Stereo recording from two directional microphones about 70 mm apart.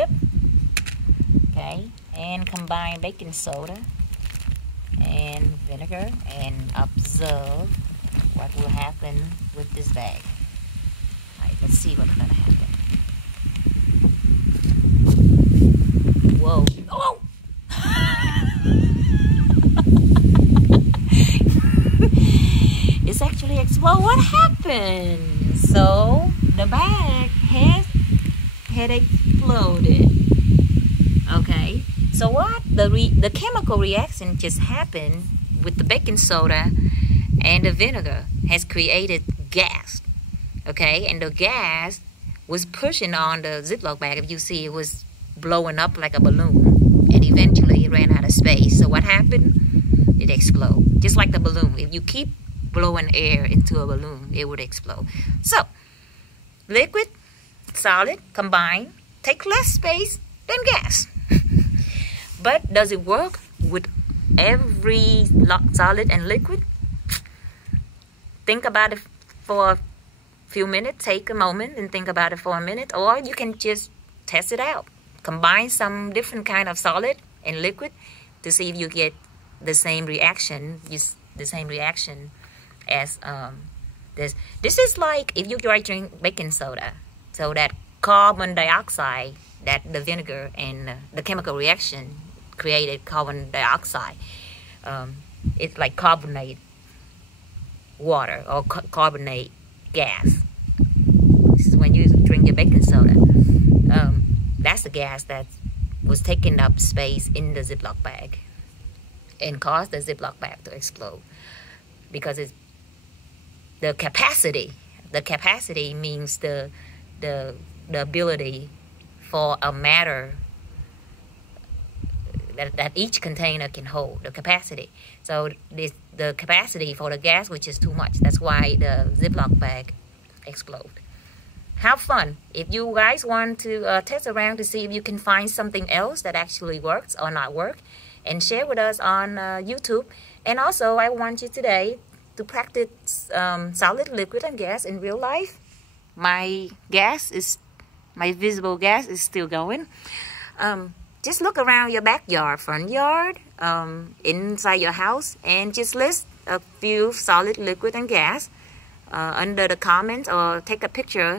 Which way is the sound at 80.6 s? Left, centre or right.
Left.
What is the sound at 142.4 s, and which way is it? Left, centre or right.
A woman's voice, left.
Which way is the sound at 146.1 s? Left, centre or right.
Centre.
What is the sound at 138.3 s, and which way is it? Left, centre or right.
A woman's voice, left.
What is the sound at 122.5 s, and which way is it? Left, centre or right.
Speech, left.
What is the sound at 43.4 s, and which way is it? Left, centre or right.
A woman's voice, centre.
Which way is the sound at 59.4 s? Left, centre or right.
Centre.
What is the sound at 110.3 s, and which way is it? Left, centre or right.
Speech, centre.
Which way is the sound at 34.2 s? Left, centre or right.
Centre.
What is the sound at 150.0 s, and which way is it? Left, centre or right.
A woman's voice, left.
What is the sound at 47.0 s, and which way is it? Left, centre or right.
Speech, centre.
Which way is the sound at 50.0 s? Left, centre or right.
Centre.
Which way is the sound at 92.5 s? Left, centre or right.
Left.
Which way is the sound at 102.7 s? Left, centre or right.
Centre.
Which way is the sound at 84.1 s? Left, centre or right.
Centre.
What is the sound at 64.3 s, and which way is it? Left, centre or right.
A woman's voice, left.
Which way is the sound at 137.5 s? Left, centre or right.
Centre.